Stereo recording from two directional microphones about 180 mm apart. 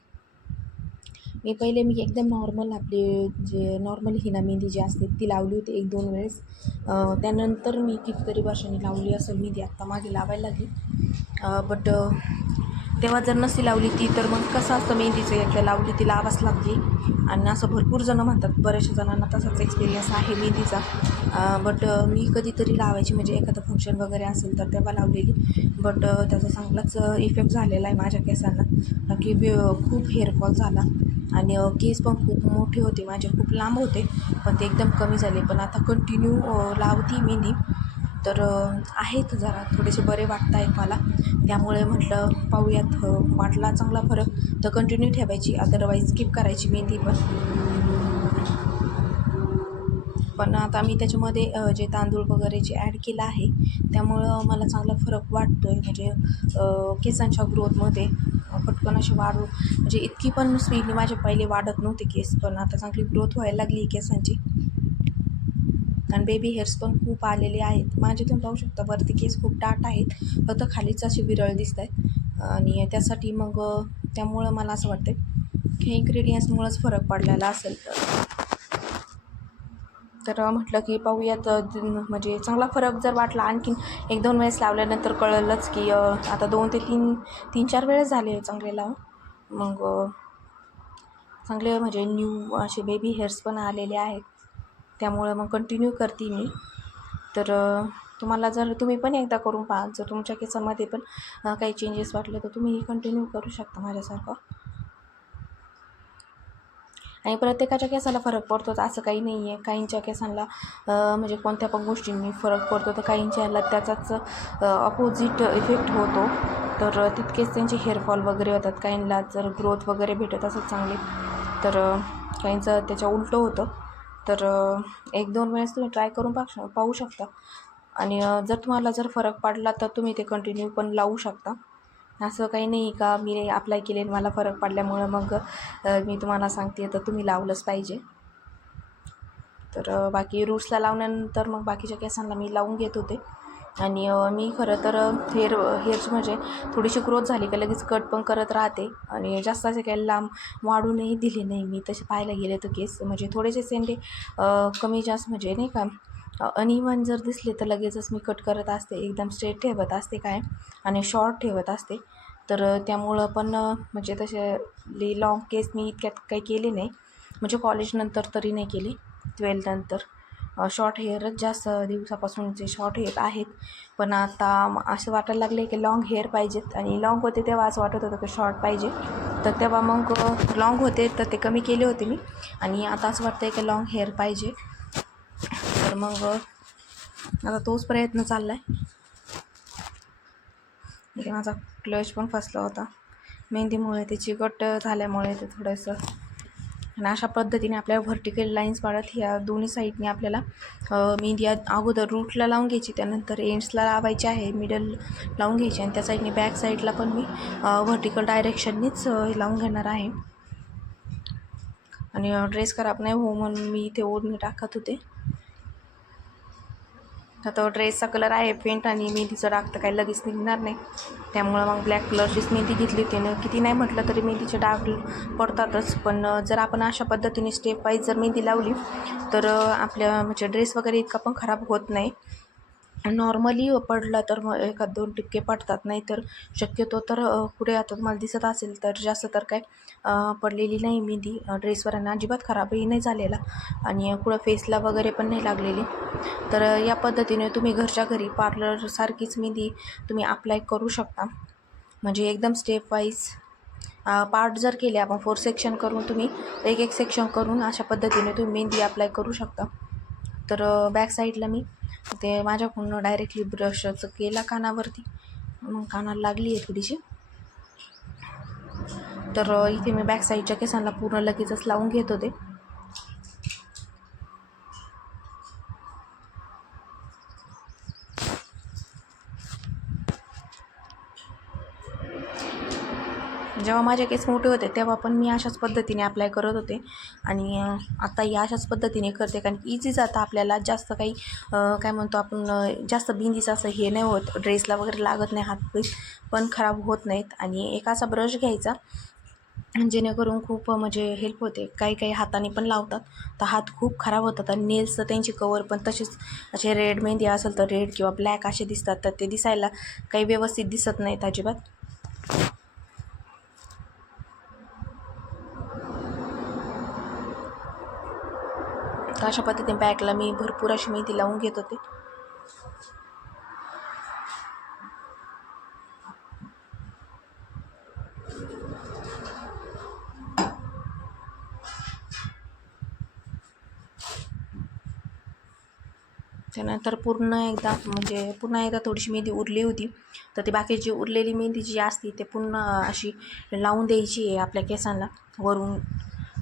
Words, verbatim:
मी पहिले मी एकदम नॉर्मल आपले जे नॉर्मल हिना मेहंदी जी असते ती लावली होती एक दोन वेळेस. त्यानंतर मी कितीतरी वर्षांनी लावली असेल मेहंदी, आत्ता मागे लावायला लागली. बट तेव्हा जर नसती लावली ती तर मग कसं असतं मेहंदीचं एकदा लावली ती लावाच लागते. आणि असं भरपूर जणं म्हणतात, बऱ्याचशा जणांना तसाच एक्सपिरियन्स आहे मेहंदीचा. बट मी कधीतरी लावायची म्हणजे एखादं फंक्शन वगैरे असेल तर तेव्हा लावलेली. बट त्याचा चांगलाच इफेक्ट झालेला आहे माझ्या केसांना, की खूप हेअरफॉल झाला आणि केस पण खूप मोठे होते माझे, खूप लांब होते पण ते एकदम कमी झाले. पण आता कंटिन्यू लावती मेहंदी तर आहेत जरा थोडेसे बरे वाटत आहेत मला. त्यामुळे म्हटलं पाहूयात, वाटला चांगला फरक तर कंटिन्यू ठेवायची, अदरवाईज स्किप करायची मेहंदी. पण पण आता मी त्याच्यामध्ये जे तांदूळ वगैरे जे ॲड केलं आहे त्यामुळं मला चांगला फरक वाटतो आहे. म्हणजे केसांच्या ग्रोथमध्ये पटकन असे वाढू, म्हणजे इतकी पण स्पीडली माझे पहिले वाढत नव्हते केस, पण आता चांगली ग्रोथ व्हायला लागली केसांची. आणि बेबी हेअर्स पण खूप आलेले आहेत माझे, तुम्ही पाहू शकता वरती केस खूप दाट आहेत, फक्त खालीच असे विरळ दिसत आहेत. आणि त्यासाठी मग त्यामुळं मला असं वाटतं की इन्ग्रेडियंट्समुळंच फरक पडलेला असेल. तर तर म्हटलं की पाहूयात, म्हणजे चांगला फरक जर वाटला, आणखीन एक दोन वेळेस लावल्यानंतर कळलंच की आता दोन ते तीन तीन चार वेळेस झाले चांगले लावून, मग चांगले म्हणजे न्यू असे बेबी हेअर्स पण आलेले आहेत. त्यामुळे मग कंटिन्यू करते मी. तर तुम्हाला जर तुम्ही पण एकदा करून पहा, जर तुमच्या केसामध्ये पण काही चेंजेस वाटले तर तुम्ही कंटिन्यू करू शकता माझ्यासारखं. आणि प्रत्येकाच्या केसाला फरक पडतोच असं काही नाही आहे. काहींच्या केसांना म्हणजे कोणत्या पण गोष्टींनी फरक पडतो, तर काहींच्याला त्याचाच अपोजिट इफेक्ट होतो, तर तितकेच त्यांचे हेअरफॉल वगैरे होतात. काहींना जर ग्रोथ वगैरे भेटत असत चांगली, तर काहींचं त्याच्या उलटं होतं. तर एक दोन वेळेस तुम्ही ट्राय करून पाह पाहू शकता. आणि जर तुम्हाला जर फरक पडला तर तुम्ही ते कंटिन्यू पण लावू शकता. असं काही नाही का मी अप्लाय केले मला फरक पडल्यामुळं मग मी तुम्हाला सांगते तर तुम्ही लावलंच पाहिजे. तर बाकी रूट्सला लावल्यानंतर मग बाकीच्या केसांना मी लावून घेत होते. आणि मी खरं तर हेअर हेअरची म्हणजे थोडीशी ग्रोथ झाली का लगेच कट पण करत राहते, आणि जास्त असे काही लांब वाढूनही दिले नाही मी. तसे पाहायला गेले तर केस म्हणजे थोडेसे सेंडे कमी जास्त म्हणजे नाही का अनइवन जर दिसले तर लगेचच मी कट करत असते, एकदम स्ट्रेट ठेवत असते काय, आणि शॉर्ट ठेवत असते. तर त्यामुळं पण म्हणजे तसे ले लाँग केस मी इतक्यात काही केले नाही, म्हणजे कॉलेजनंतर तरी नाही केले, ट्वेल्थनंतर शॉर्ट हेअरच जास्त दिवसापासून जे शॉर्ट हेअर आहेत. पण आता असं वाटायला लागले की लाँग हेअर पाहिजेत, आणि लाँग होते तेव्हा असं वाटत होतं की शॉर्ट पाहिजे, तर तेव्हा मग लाँग होते तर ते कमी केले होते मी, आणि आता असं वाटतं आहे की लाँग हेअर पाहिजे. तर मग आता तोच प्रयत्न चालला आहे. इथे माझा क्लच पण फसला होता मेहंदीमुळे, ते चिकट झाल्यामुळे ते थोडंसं. आणि अशा पद्धतीने आपल्या व्हर्टिकल लाईन्स पाडत ह्या दोन्ही साईडने आपल्याला मेहंदी अगोदर रूटला लावून घ्यायची, त्यानंतर एंड्सला लावायची आहे, मिडल लावून घ्यायची आणि त्या साईडने बॅक साईडला पण मी व्हर्टिकल डायरेक्शननीच लावून घेणार आहे. आणि ड्रेस खराब नाही हो म्हणून मी इथे ओढणी टाकत होते. आता ड्रेसचा कलर आहे फेंट आणि मेहंदीचं डाग तर काही लगेच निघणार नाही, त्यामुळं मग ब्लॅक कलरचीच मेहंदी घेतली होती. आणि किती नाही म्हटलं तरी मेहंदीचे डाग पडतातच, पण जर आपण अशा पद्धतीने स्टेप वाईज जर मेहंदी लावली तर आपल्या म्हणजे ड्रेस वगैरे इतका पण खराब होत नाही. नॉर्मली पडला तर मग एखाद दोन टिपके पडतात, नाही तर शक्यतो तर पुढे आता तुम्हाला दिसत असेल तर जास्त तर काय पडलेली नाही मेहंदी ड्रेसवर आणि अजिबात खराबही नाही झालेला आणि पुढं फेसला वगैरे पण नाही लागलेली. तर या पद्धतीने तुम्ही घरच्या घरी पार्लरसारखीच मेहंदी तुम्ही अप्लाय करू शकता. म्हणजे एकदम स्टेप वाईज पार्ट जर केले आपण फोर सेक्शन करून तुम्ही एक एक सेक्शन करून अशा पद्धतीने तुम्ही मेहंदी अप्लाय करू शकता. तर बॅक साईडला मी ते माझ्याकडून डायरेक्टली ब्रशचं केला कानावरती, मग कानाला लागली आहे थोडीशी. तर इथे मी बॅक साईडच्या केसांना पूर्ण लगेचच लावून घेत होते. जेव्हा माझे केस मोठे होते तेव्हा पण मी अशाच पद्धतीने अप्लाय करत होते आणि आता या अशाच पद्धतीने करते, कारण इझी जातं आपल्याला. जास्त काही काय म्हणतो आपण जास्त बिंदीचं असं हे नाही होत, ड्रेसला वगैरे लागत नाही, हात पण खराब होत नाहीत. आणि एक असा ब्रश घ्यायचा जेणेकरून खूप म्हणजे हेल्प होते. काही काही हाताने पण लावतात तर हात खूप खराब होतात आणि नेल्स तर त्यांची कवर पण तसेच असे रेड मेहंदी असेल तर रेड किंवा ब्लॅक असे दिसतात, तर ते दिसायला काही व्यवस्थित दिसत नाहीत अजिबात. तर अशा पद्धतीने बॅकला मी भरपूर अशी मेहंदी लावून घेत होते. त्यानंतर पूर्ण एकदा म्हणजे पुन्हा एकदा थोडीशी मेहंदी उरली होती, तर ती बाकीची उरलेली मेहंदी जी असते ते पुन्हा अशी लावून द्यायची आहे आपल्या केसांना वरून.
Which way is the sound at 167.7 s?
25° left (ahead or behind).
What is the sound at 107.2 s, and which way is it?
Speech, 20° left (ahead or behind).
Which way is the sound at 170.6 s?
25° left (ahead or behind).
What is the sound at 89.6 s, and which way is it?
Speech, 10° left (ahead or behind).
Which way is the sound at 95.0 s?
10° right (ahead or behind).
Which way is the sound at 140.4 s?
10° right (ahead or behind).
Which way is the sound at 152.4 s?
30° left (ahead or behind).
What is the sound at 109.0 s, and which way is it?
Speech, 10° right (ahead or behind).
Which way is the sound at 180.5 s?
Centre (ahead or behind).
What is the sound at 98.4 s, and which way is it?
Speech, 20° left (ahead or behind).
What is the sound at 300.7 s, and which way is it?
Speech, 5° left (ahead or behind).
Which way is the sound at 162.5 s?
5° right (ahead or behind).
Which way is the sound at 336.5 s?
Centre (ahead or behind).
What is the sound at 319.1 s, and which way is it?
Speech, centre (ahead or behind).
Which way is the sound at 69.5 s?
5° right (ahead or behind).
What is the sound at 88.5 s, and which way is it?
A woman's voice, 25° left (ahead or behind).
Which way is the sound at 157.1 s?
20° left (ahead or behind).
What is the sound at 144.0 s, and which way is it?
A woman's voice, 10° right (ahead or behind).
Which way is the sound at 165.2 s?
5° right (ahead or behind).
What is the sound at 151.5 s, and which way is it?
A woman's voice, 10° right (ahead or behind).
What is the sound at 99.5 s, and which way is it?
Speech, 5° right (ahead or behind).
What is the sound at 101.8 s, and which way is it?
Speech, 25° left (ahead or behind).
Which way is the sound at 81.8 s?
20° right (ahead or behind).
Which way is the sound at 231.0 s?
Centre (ahead or behind).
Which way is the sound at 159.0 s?
10° right (ahead or behind).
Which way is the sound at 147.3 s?
10° right (ahead or behind).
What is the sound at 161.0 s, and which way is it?
A woman's voice, 10° right (ahead or behind).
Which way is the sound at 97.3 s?
10° right (ahead or behind).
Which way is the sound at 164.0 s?
25° left (ahead or behind).